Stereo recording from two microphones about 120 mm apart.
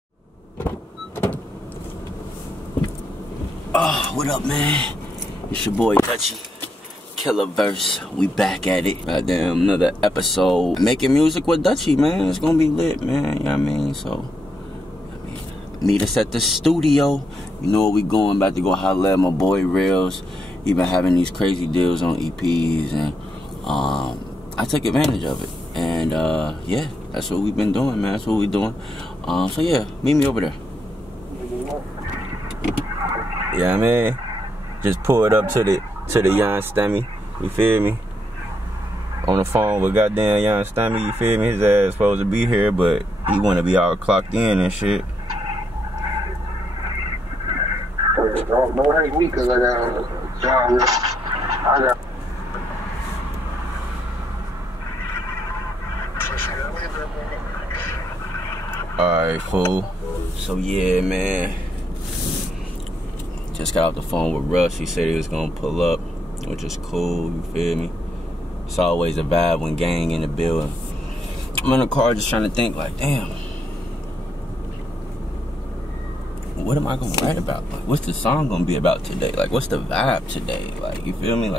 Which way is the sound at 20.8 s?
5° left (ahead or behind).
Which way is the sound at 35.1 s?
20° right (ahead or behind).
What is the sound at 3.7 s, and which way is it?
Speech, 5° left (ahead or behind).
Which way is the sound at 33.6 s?
15° right (ahead or behind).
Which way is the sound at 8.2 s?
5° left (ahead or behind).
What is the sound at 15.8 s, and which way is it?
Speech, centre (ahead or behind).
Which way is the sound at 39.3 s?
30° right (ahead or behind).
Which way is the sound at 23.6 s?
Centre (ahead or behind).